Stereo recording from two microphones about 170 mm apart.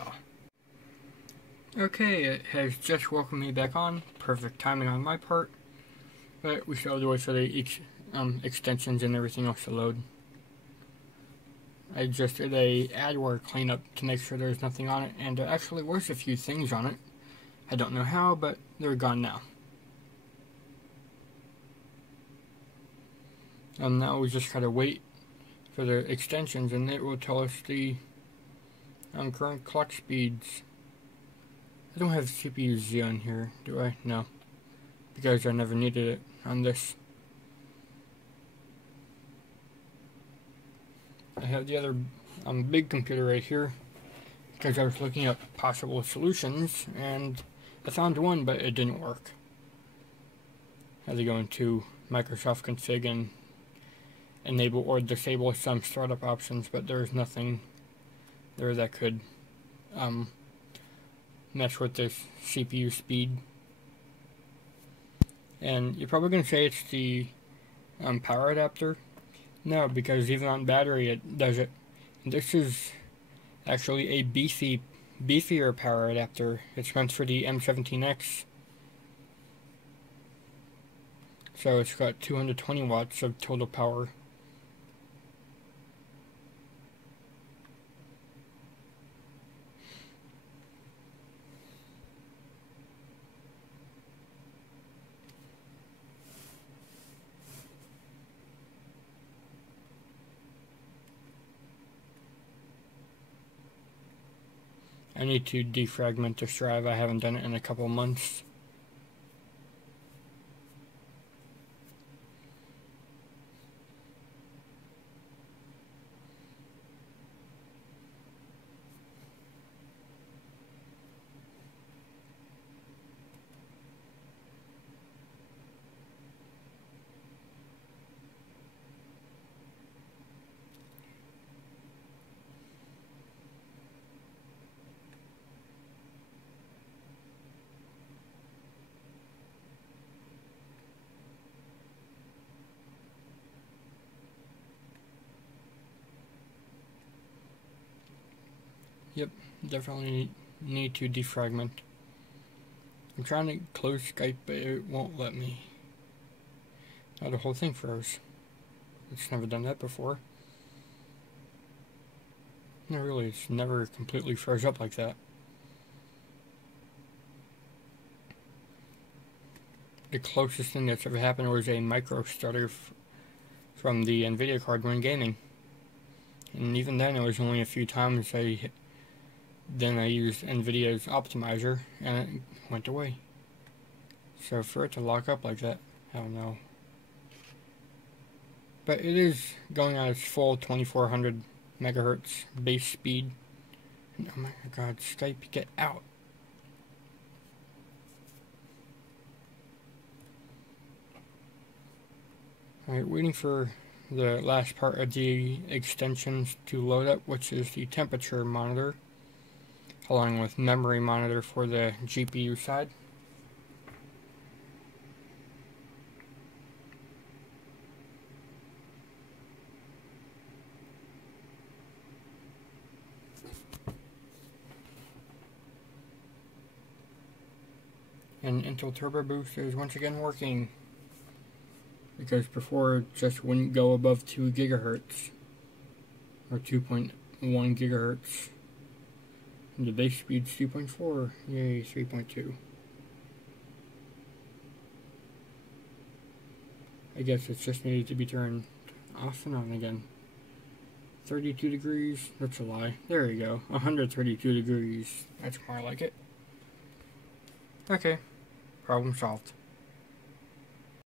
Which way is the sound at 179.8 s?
40° left (ahead or behind).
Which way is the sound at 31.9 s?
20° left (ahead or behind).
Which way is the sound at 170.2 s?
35° left (ahead or behind).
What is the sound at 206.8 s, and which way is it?
Speech, 35° left (ahead or behind).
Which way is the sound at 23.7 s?
30° left (ahead or behind).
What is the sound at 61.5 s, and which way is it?
Speech, 25° left (ahead or behind).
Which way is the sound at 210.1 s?
35° left (ahead or behind).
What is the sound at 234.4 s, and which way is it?
Speech, 30° left (ahead or behind).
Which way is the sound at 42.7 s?
50° left (ahead or behind).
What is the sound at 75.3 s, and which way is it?
Speech, 40° left (ahead or behind).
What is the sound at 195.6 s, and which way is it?
Speech, 45° left (ahead or behind).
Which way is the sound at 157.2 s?
35° left (ahead or behind).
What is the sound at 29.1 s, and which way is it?
Speech, 35° left (ahead or behind).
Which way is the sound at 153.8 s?
40° left (ahead or behind).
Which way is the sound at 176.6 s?
40° left (ahead or behind).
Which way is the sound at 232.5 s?
25° left (ahead or behind).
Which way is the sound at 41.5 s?
30° left (ahead or behind).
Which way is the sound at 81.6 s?
40° left (ahead or behind).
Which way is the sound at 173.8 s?
40° left (ahead or behind).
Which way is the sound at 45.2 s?
35° left (ahead or behind).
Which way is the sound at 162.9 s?
35° left (ahead or behind).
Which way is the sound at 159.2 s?
35° left (ahead or behind).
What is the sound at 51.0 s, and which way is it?
Speech, 30° left (ahead or behind).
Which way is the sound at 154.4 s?
50° left (ahead or behind).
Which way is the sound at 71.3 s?
35° left (ahead or behind).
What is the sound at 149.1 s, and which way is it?
Speech, 30° left (ahead or behind).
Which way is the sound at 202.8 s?
35° left (ahead or behind).